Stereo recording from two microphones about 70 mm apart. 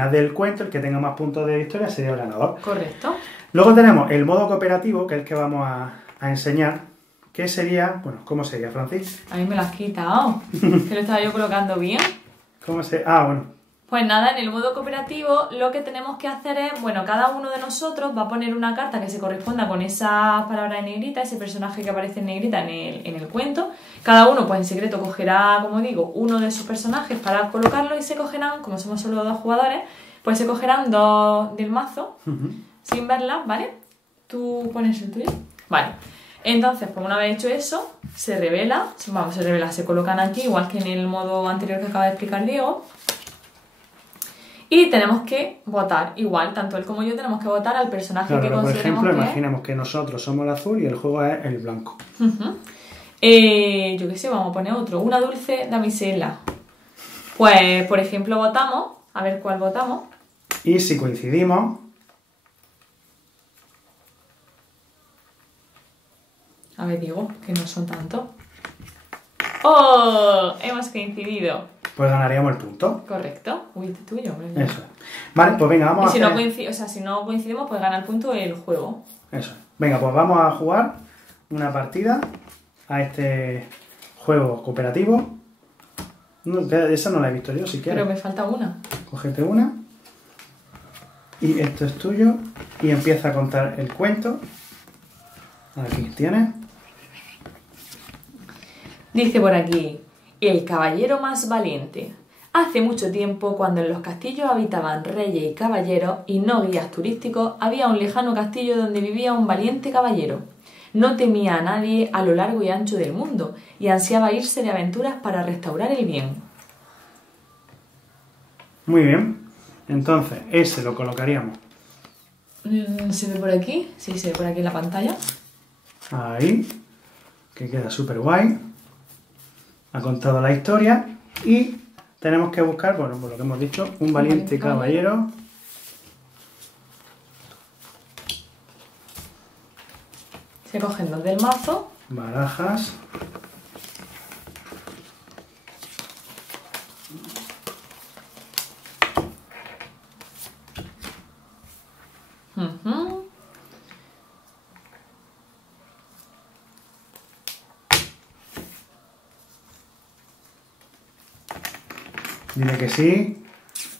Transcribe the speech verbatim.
del cuento, el que tenga más puntos de victoria sería el ganador. Correcto. Luego tenemos el modo cooperativo, que es el que vamos a, a enseñar, que sería, bueno, ¿cómo sería, Francis? A mí me lo has quitado, que lo estaba yo colocando bien. ¿Cómo se...? Ah, bueno. Pues nada, en el modo cooperativo lo que tenemos que hacer es, bueno, cada uno de nosotros va a poner una carta que se corresponda con esas palabras en negrita, ese personaje que aparece en negrita en el, en el cuento. Cada uno, pues en secreto, cogerá, como digo, uno de sus personajes para colocarlo y se cogerán, como somos solo dos jugadores, pues se cogerán dos del mazo, uh-huh. sin verlas, ¿vale? Tú pones el tuyo. Vale. Entonces, pues una vez hecho eso, se revela, vamos, se revela, se colocan aquí, igual que en el modo anterior que acaba de explicar Diego. Y tenemos que votar, igual, tanto él como yo tenemos que votar al personaje claro, que consideremos que... Por ejemplo, imaginemos que nosotros somos el azul y el juego es el blanco. Uh-huh. eh, yo qué sé, vamos a poner otro. Una dulce damisela. Pues, por ejemplo, votamos, a ver cuál votamos. Y si coincidimos... A ver, Diego, que no son tantos. ¡Oh! Hemos coincidido. Pues ganaríamos el punto. Correcto. Uy, este tuyo, hombre. Eso. Vale, pues venga, vamos y a si hacer... No coincid... O sea, si no coincidimos, pues gana el punto el juego. Eso. Venga, pues vamos a jugar una partida a este juego cooperativo. No, esa no la he visto yo, si quieres. Pero me falta una. Cógete una. Y esto es tuyo. Y empieza a contar el cuento. Aquí tienes. Dice por aquí... El caballero más valiente. Hace mucho tiempo, cuando en los castillos habitaban reyes y caballeros y no guías turísticos, había un lejano castillo donde vivía un valiente caballero. No temía a nadie a lo largo y ancho del mundo y ansiaba irse de aventuras para restaurar el bien. Muy bien. Entonces, ese lo colocaríamos. ¿Se ve por aquí? Sí, se ve por aquí en la pantalla. Ahí. Que queda súper guay. Ha contado la historia y tenemos que buscar, bueno, por lo que hemos dicho, un valiente caballero. Se cogen dos del mazo. Barajas. Uh-huh. Dile que sí.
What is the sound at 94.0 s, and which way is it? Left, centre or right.
Speech, centre.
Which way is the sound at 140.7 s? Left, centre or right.
Centre.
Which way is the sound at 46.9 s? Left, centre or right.
Centre.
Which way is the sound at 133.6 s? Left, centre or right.
Centre.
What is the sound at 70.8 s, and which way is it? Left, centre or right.
Speech, centre.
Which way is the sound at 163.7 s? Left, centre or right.
Centre.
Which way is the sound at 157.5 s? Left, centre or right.
Left.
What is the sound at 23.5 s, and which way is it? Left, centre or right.
Speech, centre.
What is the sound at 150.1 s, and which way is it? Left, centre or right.
Shuffling cards, centre.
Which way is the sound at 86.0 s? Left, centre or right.
Left.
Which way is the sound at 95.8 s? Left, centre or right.
Centre.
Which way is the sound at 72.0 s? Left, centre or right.
Left.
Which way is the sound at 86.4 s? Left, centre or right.
Centre.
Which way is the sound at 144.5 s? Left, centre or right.
Centre.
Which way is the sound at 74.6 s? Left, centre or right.
Centre.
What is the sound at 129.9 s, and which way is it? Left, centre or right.
Speech, centre.